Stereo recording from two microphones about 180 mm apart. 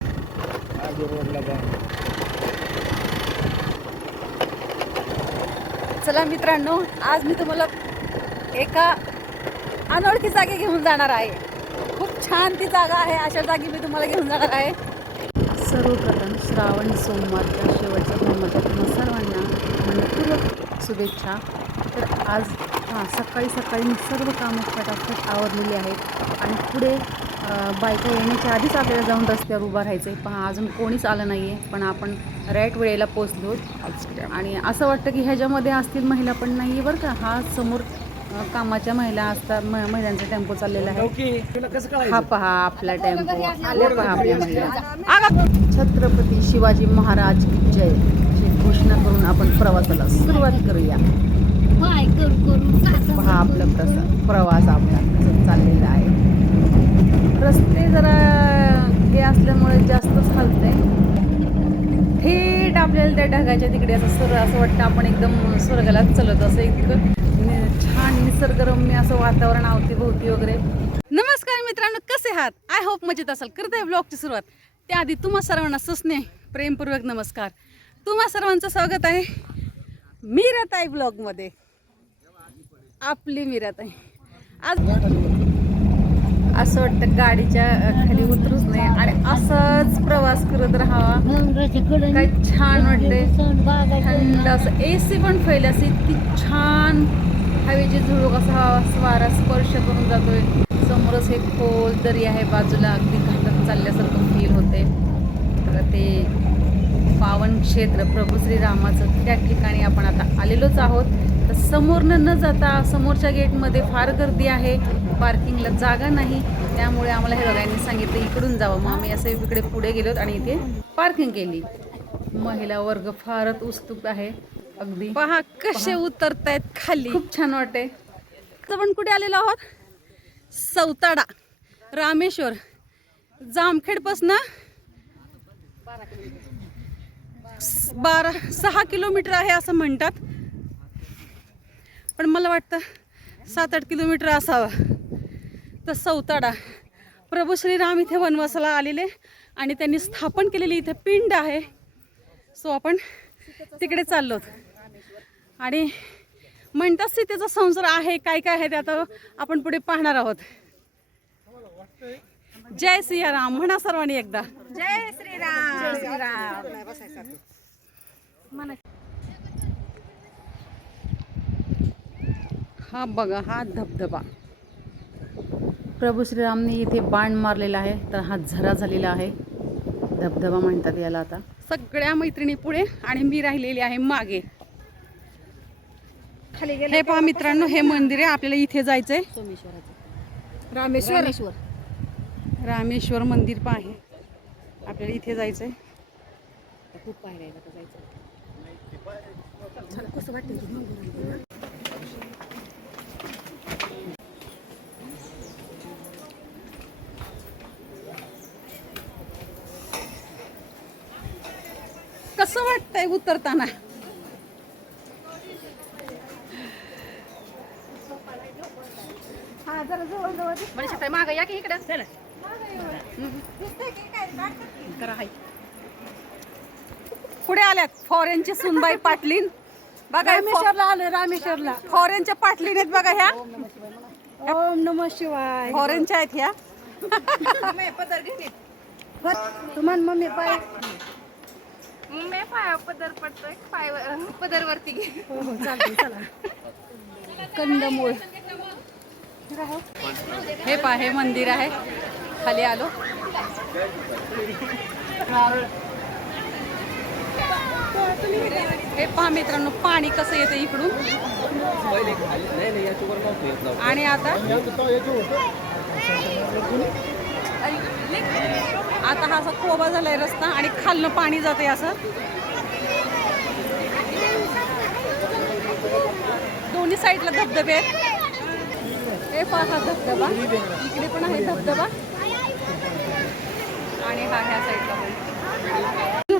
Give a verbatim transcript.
रोडला चला मित्रांनो, आज मी तुम्हाला एका अनोळखी जागी घेऊन जाणार आहे. खूप छान ती जागा आहे. अशा जागी मी तुम्हाला घेऊन जाणार आहे. सर्वप्रथम श्रावणी सोमवारच्या शेवटच्या सोमवारच्या तुम्हा सर्वांना मनपूर्वक शुभेच्छा. तर आज हां सकाळी सकाळी मी सर्व कामं फटाफट आवरलेली आहेत आणि पुढे बायका येण्याच्या आधीच आपल्याला जाऊन रस्त्यावर उभं राहायचं आहे. पण अजून कोणीच आलं नाही आहे, पण आपण राईट वेळेला पोचलो. आणि असं वाटतं की ह्याच्यामध्ये असतील महिला, पण नाही आहे बरं का. हा समोर कामाच्या महिला असतात, महिलांचा टेम्पो चाललेला आहे. हा पहा आपला टेम्पो आल्या, पहा आपल्या महिला. छत्रपती शिवाजी महाराज की जय ही घोषणा करून आपण प्रवासाला सुरुवात करूया. पहा आपला प्रवास प्रवास आपला चाललेला आहे. रस्ते जरा हे असल्यामुळे जास्तच हलतंय. थेट आपल्याला त्या ढगाच्या तिकडे असं सर असं वाटतं आपण एकदम स्वर्गालाच चालत. असं इतकं छान निसर्गरम्य असं वातावरण अवतीभोवती वगैरे. नमस्कार मित्रांनो, कसे आहात? आय होप मजेत असाल. करते ब्लॉगची सुरुवात. त्याआधी तुम्हा सर्वांना सस्नेह प्रेमपूर्वक नमस्कार. तुम्हा सर्वांचं स्वागत आहे मीराताई ब्लॉगमध्ये. आपली मीराताई. आज असं वाटतं गाडीच्या खाली उतरूच नाही आणि असंच प्रवास करत राहावा. काय छान वाटते. थंड असं ए सी पण फैल असे ती छान हवेची झुळूक असा वारा स्पर्श करून जातोय. समोरच हे खोल दरी आहे, बाजूला अगदी घाटात चालल्यासारखं फील होते. तर ते पावन क्षेत्र प्रभू श्रीरामाचं त्या ठिकाणी आपण आता आलेलोच आहोत. तर समोरनं न जाता समोरच्या गेटमध्ये फार गर्दी आहे, पार्किंगला जागा नाही. त्यामुळे आम्हाला हे बघायला सांगितलं इकडून जावं. मग आम्ही असं इकडे पुढे गेलोत आणि इथे पार्किंग केली. महिला वर्ग फारच उत्सुक आहे. अगदी पहा कसे उतरतायत खाली. खूप छान वाटते. आपण कुठे आलेलो आहोत? सौताडा, रामेश्वर, जामखेडपासून बारा सहा किलोमीटर आहे असं म्हणतात, पण मला वाटतं सात आठ किलोमीटर असावं. तर सौताडा प्रभू श्रीराम इथे वनवासाला आलेले आणि त्यांनी स्थापन केलेली इथे पिंड आहे. सो आपण तिकडे चाललो आणि म्हणतात सीतेचा संसार आहे. काय काय आहे ते आता आपण पुढे पाहणार आहोत. जय सियाराम म्हणा सर्वांनी एकदा. जय श्रीराम. जय श्रीराम. हा बघा हा धबधबा. प्रभू श्रीरामने इथे बाण मारलेला आहे, तर हा झरा झालेला आहे. धबधबा म्हणतात याला. आता सगळ्या मैत्रिणी पुढे आणि मी राहिलेली आहे मागे. खाली गेले. हे पहा मित्रांनो, हे मंदिर आहे. आपल्याला इथे जायचंय. सोमेश्वराचं रामेश्वर रामेश्वर मंदिर पण आहे. आपल्याला इथे जायचंय. खूप पाहायला जायचं. कसं वाटतं? कसं वाटतंय उतरताना? हा जरा जवळ जवळ मागं या की इकडे पुढे आल्यात. फॉरेनची सुनबाई पाटलीन बघा. रामेश्वरला आलोय. रामेश्वरला फॉरेनच्या पाटलीन आहेत बघा. ह्या ओम नमः शिवाय फॉरेनच्या आहेत ह्या. तुम्हाला मम्मी पाय मम्मी पाय पदर पडतोय. पाय पदर वरती घे. हो हो चालतंय. चला. कंदमूळ. हे पहा हे मंदिर आहे. खाली आलो. हे पहा मित्रांनो पाणी कसं येते इकडून. आणि आता आता हा असा कोबा झालाय रस्ता आणि खालनं पाणी जाते असं. दोन्ही साईडला धबधबे आहेत. हे पहा धबधबा. इकडे पण आहे धबधबा आणि हा ह्या साईडला पण.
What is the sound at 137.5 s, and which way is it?
Speech, centre (ahead or behind).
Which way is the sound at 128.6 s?
10° left (ahead or behind).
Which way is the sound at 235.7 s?
10° left (ahead or behind).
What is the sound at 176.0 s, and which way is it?
A woman's voice, 15° right (ahead or behind).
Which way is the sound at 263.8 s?
5° left (ahead or behind).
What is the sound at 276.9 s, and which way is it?
Speech, 5° right (ahead or behind).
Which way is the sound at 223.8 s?
15° right (ahead or behind).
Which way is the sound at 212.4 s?
5° right (ahead or behind).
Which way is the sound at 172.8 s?
Centre (ahead or behind).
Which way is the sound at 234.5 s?
15° right (ahead or behind).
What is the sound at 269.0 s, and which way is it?
Speech, 10° right (ahead or behind).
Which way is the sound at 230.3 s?
10° right (ahead or behind).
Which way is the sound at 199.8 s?
85° left.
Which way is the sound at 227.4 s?
10° left (ahead or behind).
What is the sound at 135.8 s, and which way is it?
Speech, 25° right (ahead or behind).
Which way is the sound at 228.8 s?
10° left (ahead or behind).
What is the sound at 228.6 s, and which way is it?
Speech, 15° right (ahead or behind).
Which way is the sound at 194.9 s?
5° left (ahead or behind).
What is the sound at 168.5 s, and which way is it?
A woman's voice, 10° right (ahead or behind).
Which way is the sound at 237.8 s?
20° right (ahead or behind).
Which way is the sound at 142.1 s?
Centre (ahead or behind).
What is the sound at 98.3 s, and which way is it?
Speech, 10° right (ahead or behind).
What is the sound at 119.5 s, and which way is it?
Speech, 5° right (ahead or behind).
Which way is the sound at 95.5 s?
5° right (ahead or behind).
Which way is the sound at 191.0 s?
55° left (ahead or behind).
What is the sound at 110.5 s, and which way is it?
A woman's voice, 5° right (ahead or behind).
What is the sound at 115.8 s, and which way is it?
A woman's voice, centre (ahead or behind).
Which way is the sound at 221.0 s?
5° left (ahead or behind).